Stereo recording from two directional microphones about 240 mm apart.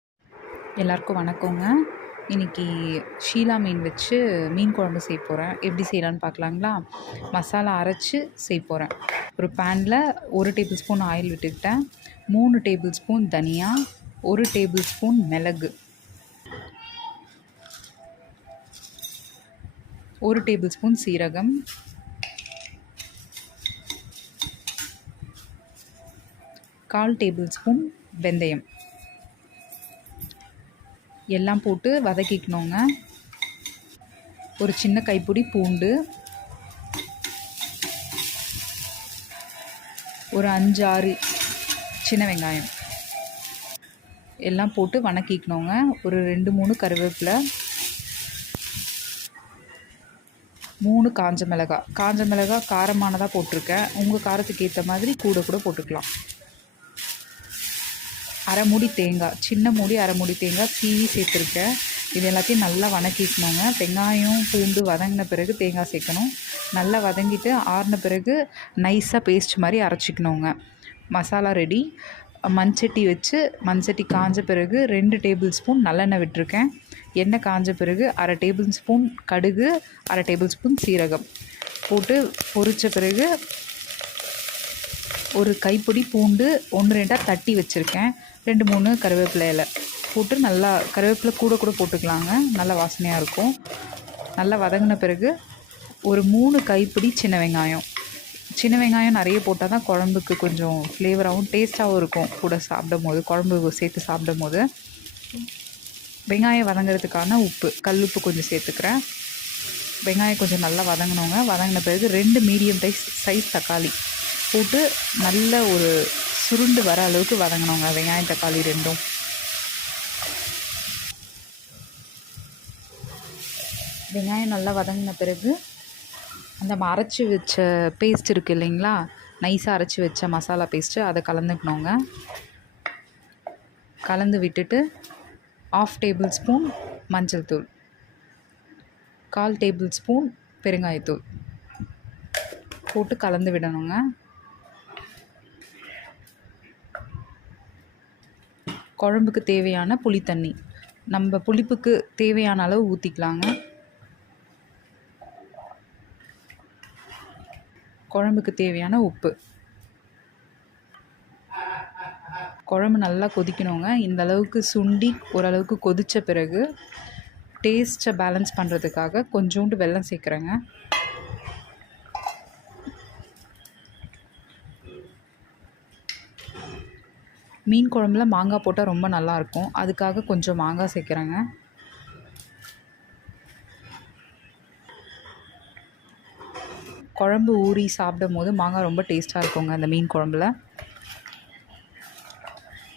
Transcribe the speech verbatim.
எல்லாருக்கும் வணக்கங்க. இன்றைக்கி ஷீலா மீன் வச்சு மீன் குழம்பு செய்ய போகிறேன். எப்படி செய்யலான்னு பார்க்கலாங்களா? மசாலா அரைச்சி செய்ய போகிறேன். ஒரு பேனில் ஒரு டேபிள் ஸ்பூன் ஆயில் விட்டுக்கிட்டேன். மூணு டேபிள் ஸ்பூன் தனியா, ஒரு டேபிள் ஸ்பூன் மிளகு, ஒரு டேபிள் ஸ்பூன் சீரகம், கால் டேபிள் ஸ்பூன் வெந்தயம் எல்லாம் போட்டு வதக்கிக்கணுங்க. ஒரு சின்ன கைப்பிடி பூண்டு, ஒரு அஞ்சு ஆறு சின்ன வெங்காயம் எல்லாம் போட்டு வதக்கிக்கணுங்க. ஒரு ரெண்டு மூணு கருவேப்பிலை, மூணு காஞ்ச மிளகாய். காஞ்ச மிளகாய் காரமானதாக போட்டிருக்கேன். உங்கள் காரத்துக்கு ஏற்ற மாதிரி கூட கூட போட்டுக்கலாம். அரை மூடி தேங்காய், சின்ன மூடி அரை மூடி தேங்காய் சீவி சேர்த்துருக்கேன். இது எல்லாத்தையும் நல்லா வதக்கிக்கணுங்க. வெங்காயம் பூண்டு வதங்கின பிறகு தேங்காய் சேர்க்கணும். நல்லா வதங்கிட்டு ஆறின பிறகு நைஸாக பேஸ்ட் மாதிரி அரைச்சிக்கணுங்க. மசாலா ரெடி. மண்சட்டி வச்சு மண்சட்டி காஞ்ச பிறகு ரெண்டு டேபிள் ஸ்பூன் நல்லெண்ணெய் விட்டுருக்கேன். எண்ணெய் காஞ்ச பிறகு அரை டேபிள் ஸ்பூன் கடுகு, அரை டேபிள் ஸ்பூன் சீரகம் போட்டு பொரித்த பிறகு ஒரு கைப்பிடி பூண்டு ஒன்று ரெண்டாக தட்டி வச்சுருக்கேன். ரெண்டு மூணு கருவேப்பிலை இலை போட்டு நல்லா, கருவேப்பிலை கூட கூட போட்டுக்கலாங்க, நல்லா வாசனையாக இருக்கும். நல்லா வதங்கின பிறகு ஒரு மூணு கைப்பிடி சின்ன வெங்காயம். சின்ன வெங்காயம் நிறைய போட்டால் தான் குழம்புக்கு கொஞ்சம் ஃப்ளேவராகவும் டேஸ்ட்டாகவும் இருக்கும். கூட சாப்பிடும் போது, குழம்பு சேர்த்து சாப்பிடும் போது வெங்காயம் வதங்கிறதுக்கான உப்பு, கல் உப்பு கொஞ்சம் சேர்த்துக்கிறேன். வெங்காயம் கொஞ்சம் நல்லா வதங்கினோங்க. வதங்கின பிறகு ரெண்டு மீடியம் சைஸ் சைஸ் தக்காளி போட்டு நல்ல ஒரு சுருண்டு வர அளவுக்கு வதங்கினோங்க. வெங்காயம் தக்காளி ரெண்டும் வெங்காயம் நல்லா வதங்கின பிறகு அந்த அரைச்சி வச்ச பேஸ்ட் இருக்குது இல்லைங்களா, நைஸாக அரைச்சி வச்ச மசாலா பேஸ்ட்டு, அதை கலந்துக்கணுங்க. கலந்து விட்டுட்டு ஆஃப் டேபிள் ஸ்பூன் மஞ்சள் தூள், கால் டேபிள் ஸ்பூன் பெருங்காயத்தூள் போட்டு கலந்து விடணுங்க. குழம்புக்கு தேவையான புளி தண்ணி நம்ம புளிப்புக்கு தேவையான அளவு ஊற்றிக்கலாங்க. குழம்புக்கு தேவையான உப்பு. குழம்பு நல்லா கொதிக்கணுங்க. இந்த அளவுக்கு சுண்டி ஓரளவுக்கு கொதித்த பிறகு டேஸ்ட்டை பேலன்ஸ் பண்ணுறதுக்காக கொஞ்சோண்டு வெல்லம் சேர்க்குறேங்க. மீன் குழம்புல மாங்காய் போட்டால் ரொம்ப நல்லாயிருக்கும். அதுக்காக கொஞ்சம் மாங்காய் சேர்க்குறேங்க. குழம்பு ஊறி சாப்பிடும் போது மாங்காய் ரொம்ப டேஸ்ட்டாக இருக்குங்க இந்த மீன் குழம்புல.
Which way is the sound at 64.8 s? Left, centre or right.
Left.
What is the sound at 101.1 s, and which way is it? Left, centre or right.
Stir, left.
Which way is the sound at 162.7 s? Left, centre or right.
Left.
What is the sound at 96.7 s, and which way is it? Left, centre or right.
Stir, left.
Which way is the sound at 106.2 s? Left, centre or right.
Left.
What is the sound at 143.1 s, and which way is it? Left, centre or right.
Speech, left.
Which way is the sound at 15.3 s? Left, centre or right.
Left.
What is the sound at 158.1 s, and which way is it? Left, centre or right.
Speech, left.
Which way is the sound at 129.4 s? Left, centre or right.
Left.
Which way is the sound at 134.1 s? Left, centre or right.
Left.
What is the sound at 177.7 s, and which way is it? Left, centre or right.
Speech, left.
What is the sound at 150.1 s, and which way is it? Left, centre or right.
Speech, left.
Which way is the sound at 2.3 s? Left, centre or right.
Left.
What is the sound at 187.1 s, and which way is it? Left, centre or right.
Speech, left.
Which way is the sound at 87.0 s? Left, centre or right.
Left.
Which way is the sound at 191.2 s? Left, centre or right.
Centre.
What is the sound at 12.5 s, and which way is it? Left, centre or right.
Speech, left.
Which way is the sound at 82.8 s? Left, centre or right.
Left.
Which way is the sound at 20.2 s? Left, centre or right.
Left.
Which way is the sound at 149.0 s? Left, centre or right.
Left.